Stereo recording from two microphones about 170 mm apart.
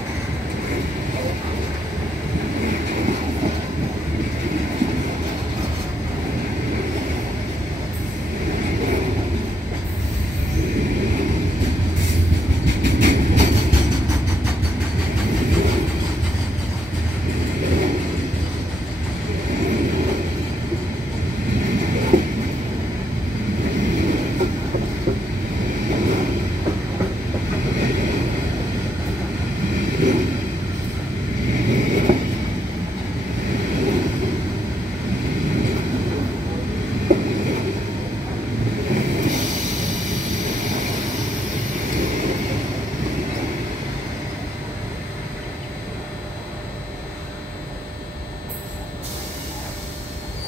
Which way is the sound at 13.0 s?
50° right (ahead or behind).